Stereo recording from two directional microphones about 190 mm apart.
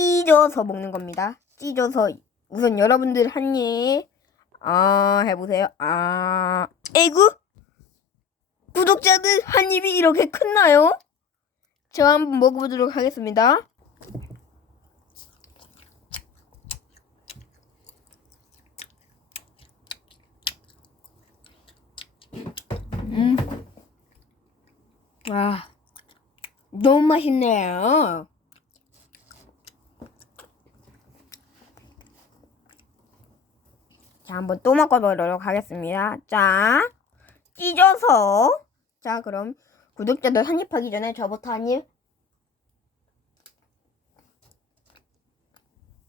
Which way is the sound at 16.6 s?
35° left (ahead or behind).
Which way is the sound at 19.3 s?
30° left (ahead or behind).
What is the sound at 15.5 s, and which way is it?
Biting, 25° left (ahead or behind).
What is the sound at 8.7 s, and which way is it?
A woman's voice, 10° left (ahead or behind).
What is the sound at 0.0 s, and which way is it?
A woman's voice, 15° left (ahead or behind).